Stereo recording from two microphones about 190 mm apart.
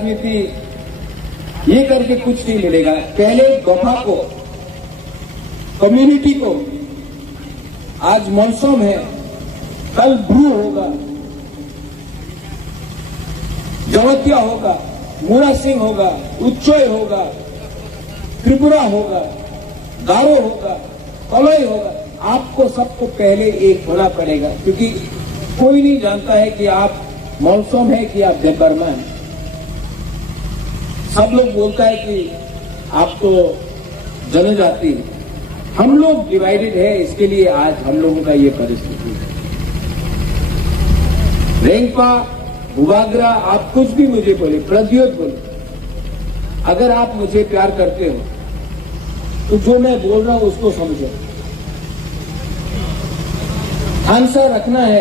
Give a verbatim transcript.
राजनीति ये करके कुछ नहीं मिलेगा। पहले दफा को कम्युनिटी को, आज मौसम है, कल ब्रू होगा, जवतिया होगा, मूरा सिंह होगा, उच्चोय होगा, त्रिपुरा होगा, गारो होगा, कलई होगा। आपको सबको पहले एक होना पड़ेगा, क्योंकि कोई नहीं जानता है कि आप मौसम है कि आप देवबर्मा है। सब लोग बोलता है कि आप तो जनजाति, हम लोग डिवाइडेड है, इसके लिए आज हम लोगों का ये परिस्थिति है। रेंगपा, भूभागरा, आप कुछ भी मुझे बोले, प्रद्योत बोले, अगर आप मुझे प्यार करते हो तो जो मैं बोल रहा हूं उसको समझो। आंसर रखना है।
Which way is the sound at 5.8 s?
35° right (ahead or behind).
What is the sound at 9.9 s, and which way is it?
A man's voice, 35° right (ahead or behind).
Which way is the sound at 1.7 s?
45° right (ahead or behind).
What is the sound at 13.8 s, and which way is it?
A man's voice, 35° right (ahead or behind).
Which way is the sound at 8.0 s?
35° right (ahead or behind).